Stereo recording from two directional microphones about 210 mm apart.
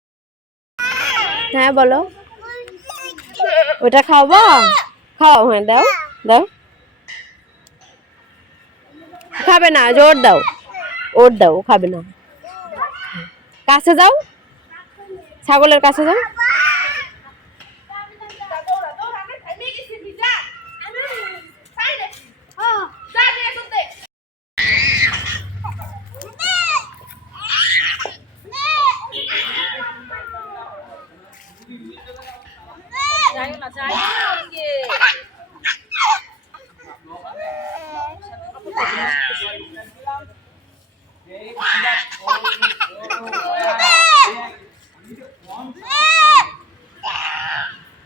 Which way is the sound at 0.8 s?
15° right (ahead or behind).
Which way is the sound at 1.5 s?
35° right (ahead or behind).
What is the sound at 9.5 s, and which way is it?
Speech, 40° right (ahead or behind).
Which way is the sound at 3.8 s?
30° right (ahead or behind).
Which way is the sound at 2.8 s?
15° right (ahead or behind).